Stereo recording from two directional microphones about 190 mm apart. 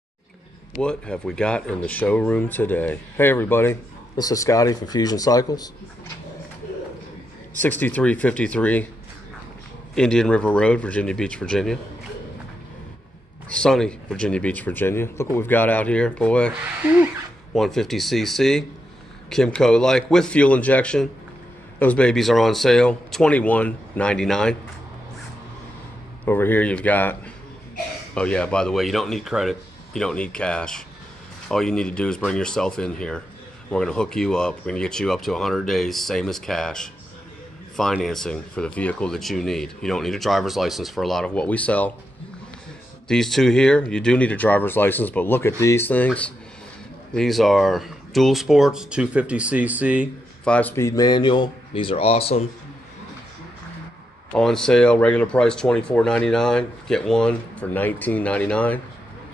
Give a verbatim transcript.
What have we got in the showroom today? Hey everybody, this is Scotty from Fusion Cycles. sixty-three fifty-three Indian River Road, Virginia Beach, Virginia. Sunny Virginia Beach, Virginia. Look what we've got out here, boy. Woo. one fifty C C, Kymco-like with fuel injection. Those babies are on sale, twenty-one ninety-nine. Over here you've got, oh yeah, by the way, you don't need credit. You don't need cash. All you need to do is bring yourself in here. We're going to hook you up. We're going to get you up to one hundred days, same as cash. Financing for the vehicle that you need. You don't need a driver's license for a lot of what we sell. These two here, you do need a driver's license, but look at these things. These are dual sports, two fifty C C, five-speed manual. These are awesome. On sale, regular price twenty-four ninety-nine. Get one for nineteen ninety-nine.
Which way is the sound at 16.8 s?
10° right (ahead or behind).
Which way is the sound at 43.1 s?
Centre (ahead or behind).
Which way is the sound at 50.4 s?
10° left (ahead or behind).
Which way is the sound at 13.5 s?
5° left (ahead or behind).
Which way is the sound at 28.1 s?
5° left (ahead or behind).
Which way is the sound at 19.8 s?
5° left (ahead or behind).